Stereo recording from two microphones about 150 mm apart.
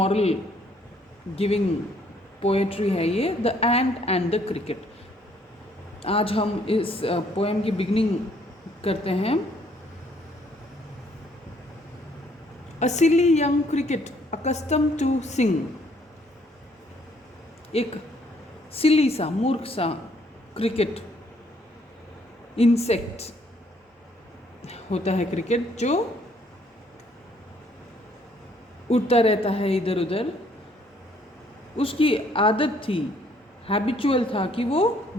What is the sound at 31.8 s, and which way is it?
Speech, 35° left (ahead or behind).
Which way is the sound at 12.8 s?
50° left (ahead or behind).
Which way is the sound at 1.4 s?
40° left (ahead or behind).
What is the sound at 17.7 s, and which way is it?
Speech, 40° left (ahead or behind).